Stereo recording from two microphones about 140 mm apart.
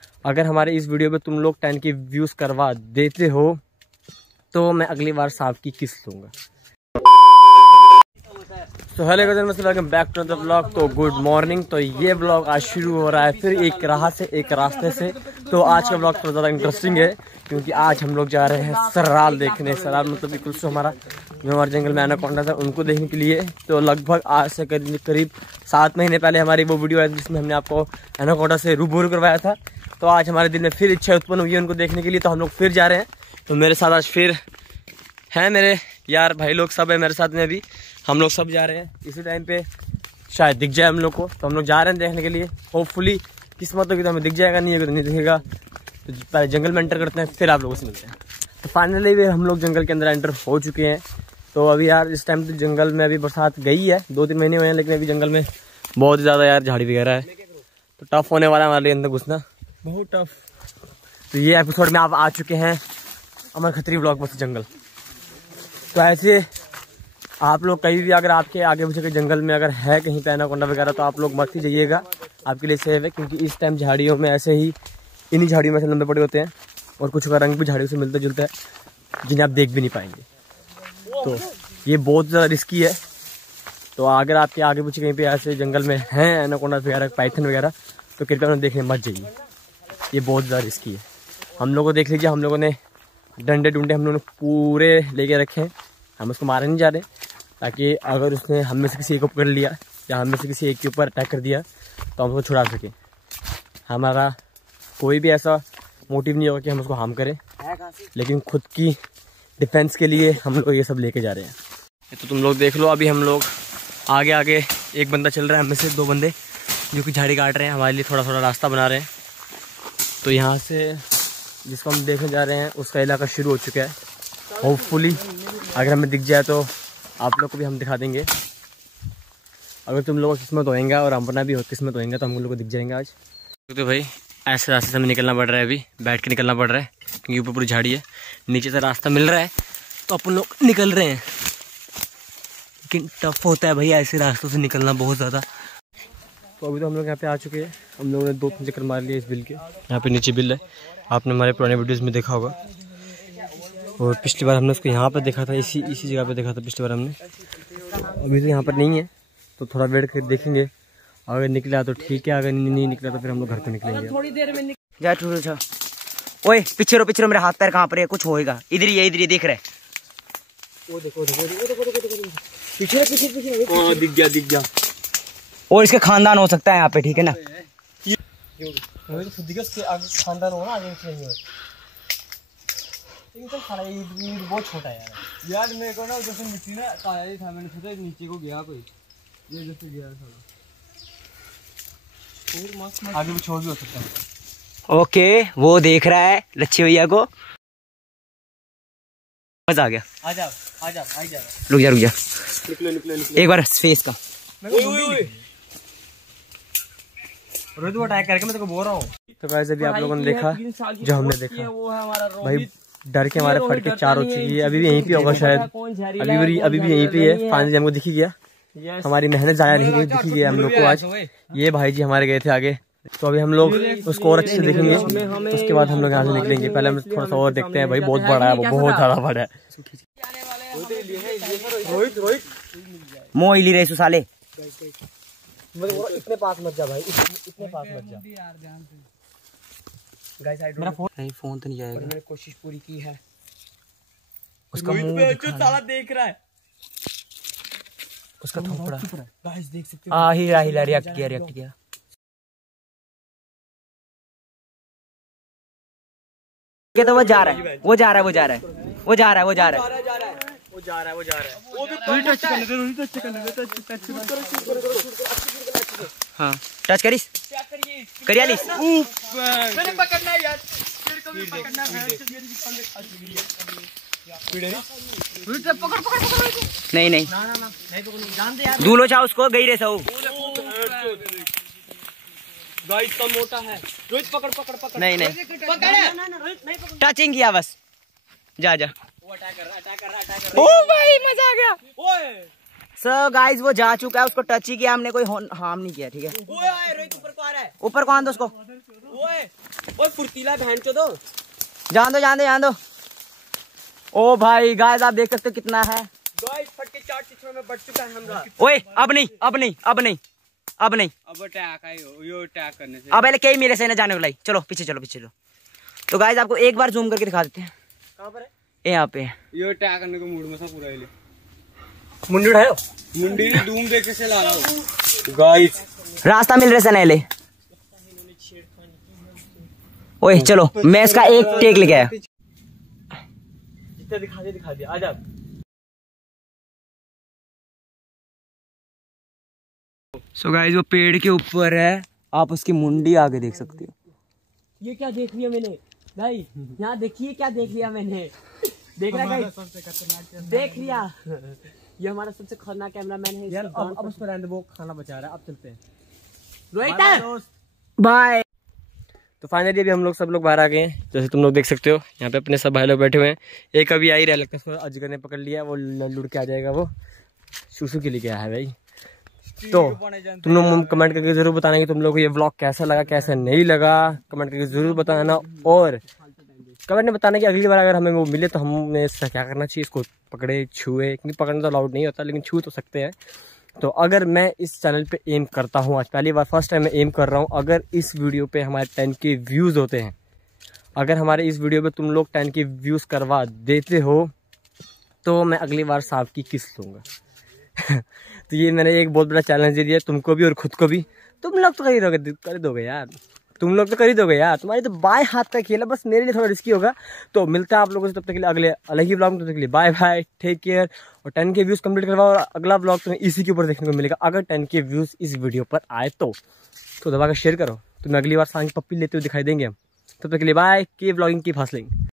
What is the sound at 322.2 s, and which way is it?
Speech, 10° right (ahead or behind).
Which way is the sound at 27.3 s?
Centre (ahead or behind).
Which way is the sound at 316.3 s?
50° right (ahead or behind).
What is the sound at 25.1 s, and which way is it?
Speech, 35° left (ahead or behind).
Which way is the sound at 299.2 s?
45° right (ahead or behind).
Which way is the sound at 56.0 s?
10° right (ahead or behind).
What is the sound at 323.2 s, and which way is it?
Speech, 35° right (ahead or behind).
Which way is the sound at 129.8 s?
15° left (ahead or behind).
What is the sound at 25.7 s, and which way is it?
Speech, 5° left (ahead or behind).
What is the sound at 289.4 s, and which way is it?
Speech, 45° right (ahead or behind).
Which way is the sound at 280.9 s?
35° right (ahead or behind).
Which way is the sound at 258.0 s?
40° left (ahead or behind).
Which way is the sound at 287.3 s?
35° left (ahead or behind).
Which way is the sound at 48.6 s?
20° left (ahead or behind).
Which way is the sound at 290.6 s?
65° left (ahead or behind).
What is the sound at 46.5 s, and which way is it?
Speech, 10° left (ahead or behind).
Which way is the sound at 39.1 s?
15° left (ahead or behind).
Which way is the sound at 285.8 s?
35° right (ahead or behind).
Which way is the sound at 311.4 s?
40° right (ahead or behind).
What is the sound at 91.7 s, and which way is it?
Speech, 5° left (ahead or behind).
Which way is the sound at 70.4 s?
20° left (ahead or behind).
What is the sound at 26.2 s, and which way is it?
Speech, 15° left (ahead or behind).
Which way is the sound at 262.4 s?
15° left (ahead or behind).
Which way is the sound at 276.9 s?
15° left (ahead or behind).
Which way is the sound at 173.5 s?
40° left (ahead or behind).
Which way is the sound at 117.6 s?
70° right (ahead or behind).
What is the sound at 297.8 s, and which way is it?
Speech, 5° left (ahead or behind).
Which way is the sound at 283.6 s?
30° right (ahead or behind).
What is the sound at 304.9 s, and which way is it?
Speech, 10° right (ahead or behind).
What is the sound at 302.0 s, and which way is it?
Speech, centre (ahead or behind).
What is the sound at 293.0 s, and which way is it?
Speech, 15° left (ahead or behind).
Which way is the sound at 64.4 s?
Centre (ahead or behind).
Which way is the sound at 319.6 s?
35° right (ahead or behind).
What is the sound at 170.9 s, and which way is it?
Speech, 35° left (ahead or behind).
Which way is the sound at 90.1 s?
25° left (ahead or behind).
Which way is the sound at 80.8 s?
Centre (ahead or behind).